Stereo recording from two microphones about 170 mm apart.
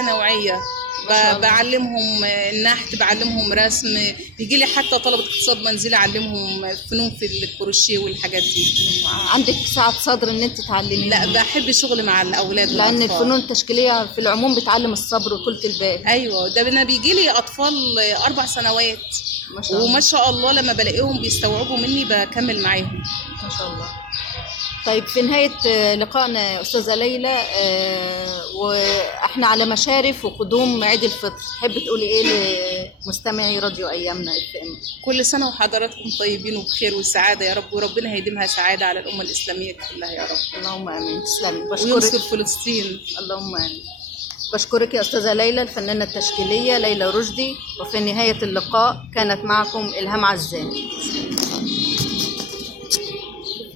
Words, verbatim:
نوعيه، بعلمهم النحت، بعلمهم رسم، بيجي لي حتى طلبه اقتصاد منزلي اعلمهم فنون في الكروشيه والحاجات دي. عندك سعه صدر ان انت تعلميهم؟ لا، بحب شغل مع الاولاد لان الفنون التشكيليه في العموم بتعلم الصبر وطولة البال. ايوه، ده انا بيجي لي اطفال اربع سنوات ما شاء الله، وما شاء الله لما بلاقيهم بيستوعبوا مني بكمل معاهم ما شاء الله. طيب، في نهاية لقائنا أستاذة ليلى، آه وإحنا على مشارف وقدوم عيد الفطر، تحب تقولي إيه لمستمعي راديو أيامنا اف ام؟ كل سنة وحضراتكم طيبين وبخير وسعادة يا رب، وربنا هيديمها سعادة على الأمة الإسلامية كلها يا رب. اللهم آمين. تسلمي. بشكرك. وينصر فلسطين. اللهم آمين. بشكرك يا أستاذة ليلى الفنانة التشكيلية ليلى رشدي. وفي نهاية اللقاء كانت معكم إلهام عزام.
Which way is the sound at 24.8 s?
35° left (ahead or behind).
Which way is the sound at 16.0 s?
50° right (ahead or behind).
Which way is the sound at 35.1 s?
50° right (ahead or behind).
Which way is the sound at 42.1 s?
55° right (ahead or behind).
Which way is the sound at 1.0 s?
55° right (ahead or behind).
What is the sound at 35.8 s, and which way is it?
Speech, 55° right (ahead or behind).